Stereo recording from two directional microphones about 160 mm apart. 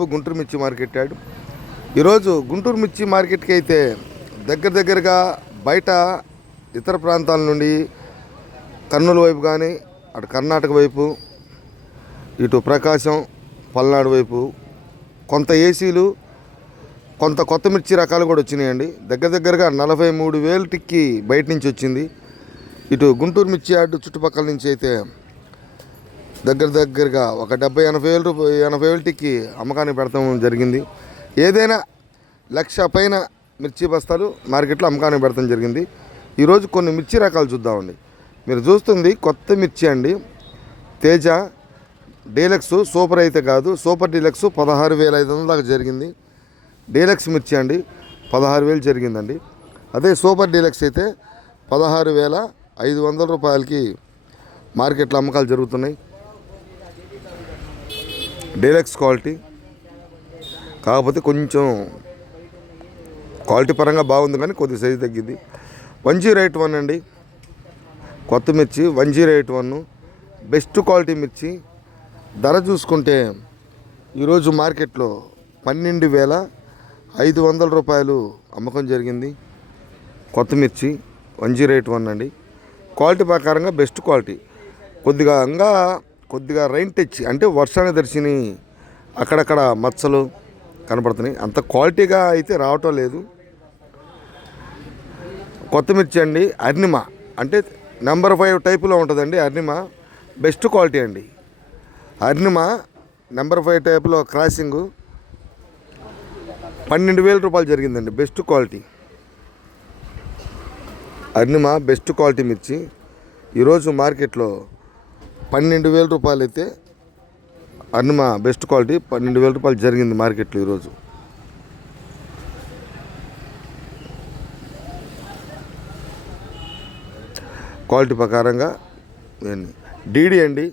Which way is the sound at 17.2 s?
5° left (ahead or behind).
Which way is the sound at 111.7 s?
15° left (ahead or behind).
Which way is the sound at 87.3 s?
10° left (ahead or behind).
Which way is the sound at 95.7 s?
10° left (ahead or behind).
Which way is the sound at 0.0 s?
5° left (ahead or behind).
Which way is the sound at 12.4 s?
5° left (ahead or behind).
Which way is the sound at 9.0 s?
5° left (ahead or behind).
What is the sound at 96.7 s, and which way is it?
Speech, 5° right (ahead or behind).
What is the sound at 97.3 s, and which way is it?
A man's voice, 5° left (ahead or behind).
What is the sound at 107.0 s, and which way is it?
A man's voice, 5° left (ahead or behind).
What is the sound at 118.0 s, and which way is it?
A man's voice, centre (ahead or behind).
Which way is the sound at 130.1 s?
15° left (ahead or behind).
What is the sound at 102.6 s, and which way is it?
Speech, 30° left (ahead or behind).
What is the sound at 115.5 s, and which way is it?
A man's voice, 30° left (ahead or behind).